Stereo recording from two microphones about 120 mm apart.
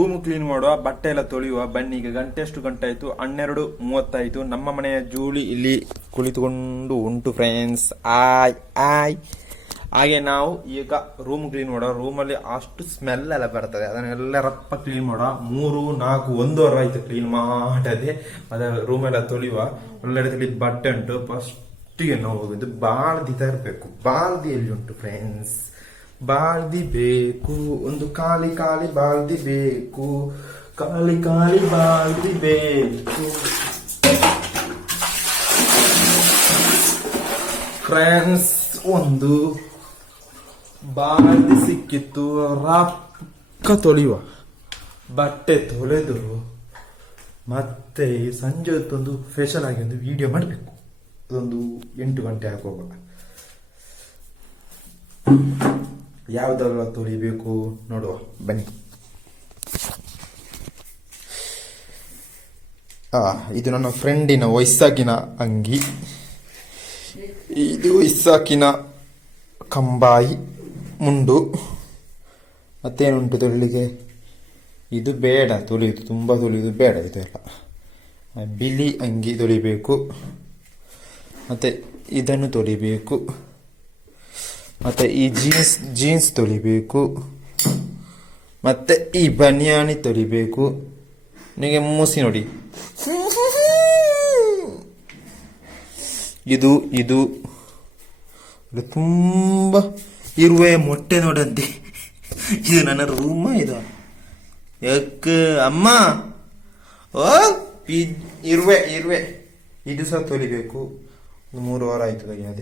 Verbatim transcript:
Room clean ಮಾಡುವ, ಬಟ್ಟೆ ಎಲ್ಲ ತೊಳೆಯುವ. ಬನ್ನಿ, ಈಗ ಗಂಟೆ ಎಷ್ಟು ಗಂಟೆ ಆಯ್ತು? ಹನ್ನೆರಡು ಮೂವತ್ತಾಯ್ತು. ನಮ್ಮ ಮನೆಯ ಜೂಲಿ ಇಲ್ಲಿ ಕುಳಿತುಕೊಂಡು ಉಂಟು ಫ್ರೆಂಡ್ಸ್. ಆಯ್ ಆಯ್ ಹಾಗೆ ನಾವು ಈಗ ರೂಮ್ ಕ್ಲೀನ್ ಮಾಡೋ. ರೂಮಲ್ಲಿ ಅಷ್ಟು ಸ್ಮೆಲ್ ಎಲ್ಲ ಬರ್ತದೆ, ಅದನ್ನೆಲ್ಲ ರಪ್ಪ ಕ್ಲೀನ್ ಮಾಡೋ. ಮೂರು ನಾಲ್ಕು ಒಂದೂವರೆ ಆಯ್ತು ಕ್ಲೀನ್ ಮಾಡದೆ. ಅದ ರೂಮ್ ಎಲ್ಲ ತೊಳೆಯುವ. ಒಳ್ಳೆ ಬಟ್ಟೆ ಉಂಟು. ಫಸ್ಟಿಗೆ ನಾವು ಹೋಗುದು ಬಾಳ್ದಿ ತರಬೇಕು. ಬಾಳ್ದಿಯಲ್ಲಿ ಉಂಟು ಫ್ರೆಂಡ್ಸ್, ಬಾಳ್ದಿ ಬೇಕು. ಒಂದು ಖಾಲಿ ಖಾಲಿ ಬಾಳ್ದಿ ಬೇಕು. ಖಾಲಿ ಖಾಲಿ ಬಾಳ್ದಿ ಬೇಕು ಫ್ರೆಂಡ್ಸ್. ಒಂದು ಬಾಳ್ದಿ ಸಿಕ್ಕಿತ್ತು. ರಪ್ಪ ತೊಳೆಯುವ. ಬಟ್ಟೆ ತೊಳೆದು ಮತ್ತೆ ಸಂಜೆ ಹೊತ್ತೊಂದು ಸ್ಪೆಷಲ್ ಆಗಿ ಒಂದು ವಿಡಿಯೋ ಮಾಡಬೇಕು. ಅದೊಂದು ಎಂಟು ಗಂಟೆ ಆಗುವಾಗ ಯಾವ್ದೆಲ್ಲ ತೊಳಿಬೇಕು ನೋಡುವ ಬನ್ನಿ. ಆ ಇದು ನನ್ನ ಫ್ರೆಂಡಿನ ವಯಸ್ಸಾಗಿನ ಅಂಗಿ. ಇದು ವಯಸ್ಸಾಕಿನ ಕಂಬಾಯಿ ಮುಂಡು. ಮತ್ತೇನುಂಟು ತೊಳಿಲಿಕ್ಕೆ? ಇದು ಬೇಡ ತೊಳೆಯುದು, ತುಂಬ ತೊಳೆಯುದು ಬೇಡ. ಇದೆಲ್ಲ ಬಿಳಿ ಅಂಗಿ ತೊಳಿಬೇಕು. ಮತ್ತೆ ಇದನ್ನು ತೊಳಿಬೇಕು. ಮತ್ತೆ ಈ ಜೀನ್ಸ್ ಜೀನ್ಸ್ ತೊಳಿಬೇಕು. ಮತ್ತೆ ಈ ಬನಿಯಾನಿ ತೊಳಿಬೇಕು. ನಿಮಗೆ ಮೂಸಿ ನೋಡಿ, ಇದು ಇದು ತುಂಬ ಇರುವೆ ಮೊಟ್ಟೆ ನೋಡಂತೆ. ಇದು ನನ್ನ ರೂಮ. ಇದು ಯಾಕ ಅಮ್ಮ? ಓ ಇರುವೆ ಇರುವೆ ಇದು ಸಹ ತೊಳಿಬೇಕು. ಮೂರು ವಾರ ಆಯ್ತು. ಅದೇ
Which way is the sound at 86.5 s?
10° left (ahead or behind).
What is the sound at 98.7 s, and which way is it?
Speech, 20° left (ahead or behind).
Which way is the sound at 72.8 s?
40° left (ahead or behind).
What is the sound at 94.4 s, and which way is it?
Dog, 5° left (ahead or behind).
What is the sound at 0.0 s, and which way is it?
Speech, 10° right (ahead or behind).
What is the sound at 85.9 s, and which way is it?
Speech, 10° right (ahead or behind).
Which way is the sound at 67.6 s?
Centre (ahead or behind).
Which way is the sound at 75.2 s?
40° left (ahead or behind).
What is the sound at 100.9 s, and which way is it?
Speech, centre (ahead or behind).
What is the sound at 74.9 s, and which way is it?
Speech, 55° left (ahead or behind).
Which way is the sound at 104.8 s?
15° right (ahead or behind).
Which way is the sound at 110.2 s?
15° left (ahead or behind).